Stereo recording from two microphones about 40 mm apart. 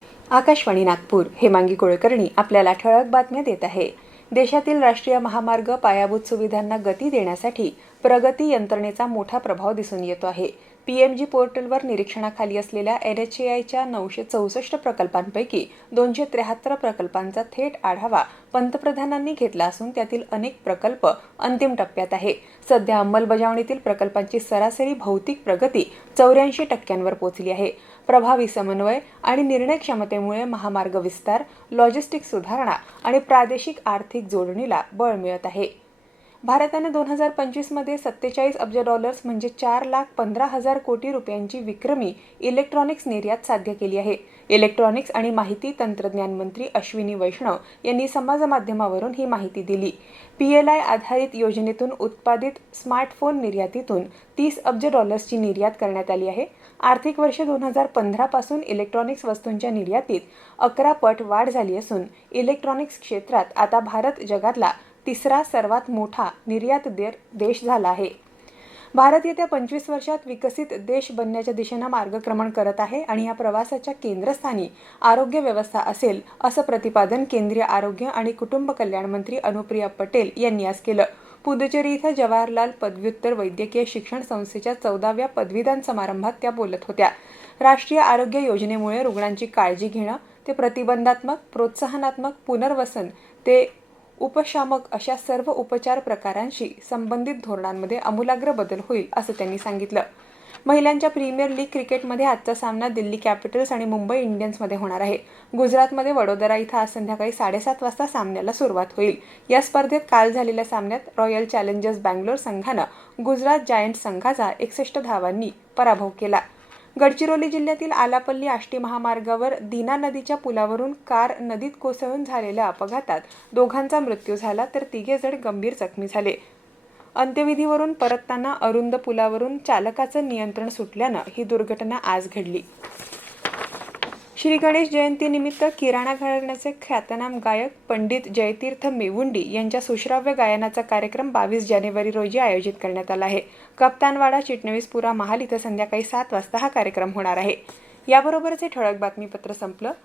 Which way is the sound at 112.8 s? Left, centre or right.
Centre.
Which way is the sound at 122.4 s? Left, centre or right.
Left.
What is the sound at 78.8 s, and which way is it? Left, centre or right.
Speech, left.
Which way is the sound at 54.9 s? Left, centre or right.
Centre.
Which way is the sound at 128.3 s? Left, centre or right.
Left.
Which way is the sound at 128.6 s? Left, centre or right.
Left.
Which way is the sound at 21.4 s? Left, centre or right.
Left.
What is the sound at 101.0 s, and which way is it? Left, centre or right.
Speech, left.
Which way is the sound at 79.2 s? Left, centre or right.
Left.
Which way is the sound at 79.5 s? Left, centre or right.
Left.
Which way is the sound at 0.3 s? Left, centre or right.
Left.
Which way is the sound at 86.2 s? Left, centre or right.
Left.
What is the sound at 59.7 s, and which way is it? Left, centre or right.
A woman's voice, left.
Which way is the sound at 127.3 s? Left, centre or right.
Left.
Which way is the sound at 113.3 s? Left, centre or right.
Left.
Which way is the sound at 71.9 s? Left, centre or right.
Left.